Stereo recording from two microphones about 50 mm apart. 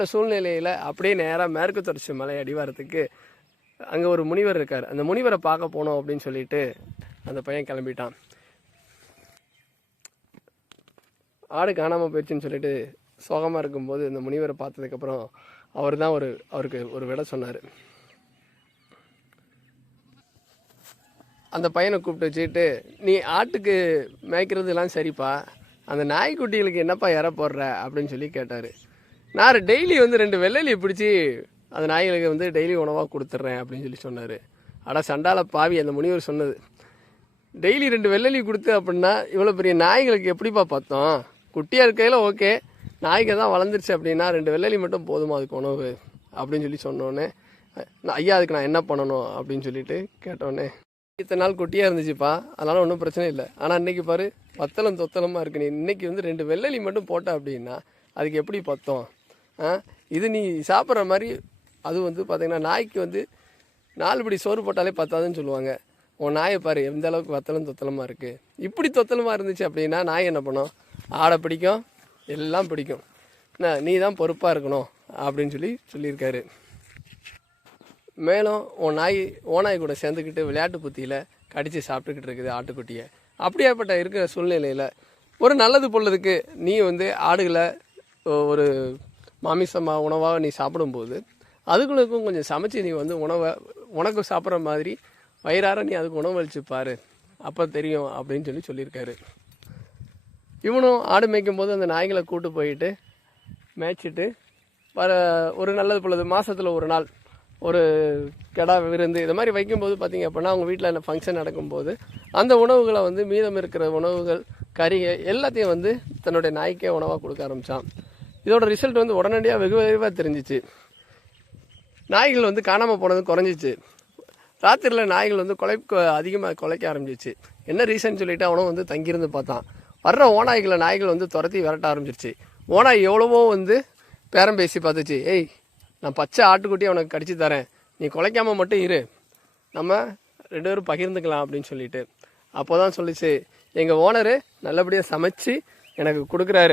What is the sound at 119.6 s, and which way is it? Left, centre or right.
A man's voice, right.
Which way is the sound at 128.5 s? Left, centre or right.
Centre.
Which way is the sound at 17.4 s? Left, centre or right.
Centre.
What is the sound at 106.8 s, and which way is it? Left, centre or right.
Speech, left.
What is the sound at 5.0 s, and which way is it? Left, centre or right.
Speech, left.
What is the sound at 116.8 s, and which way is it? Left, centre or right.
Speech, centre.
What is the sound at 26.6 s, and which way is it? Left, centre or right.
Speech, left.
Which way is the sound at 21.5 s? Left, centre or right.
Centre.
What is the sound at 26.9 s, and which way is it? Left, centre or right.
Speech, left.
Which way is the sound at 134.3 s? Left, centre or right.
Centre.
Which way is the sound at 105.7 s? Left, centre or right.
Left.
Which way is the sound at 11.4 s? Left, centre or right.
Left.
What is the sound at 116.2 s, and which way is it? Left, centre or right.
Speech, left.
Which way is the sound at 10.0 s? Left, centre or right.
Left.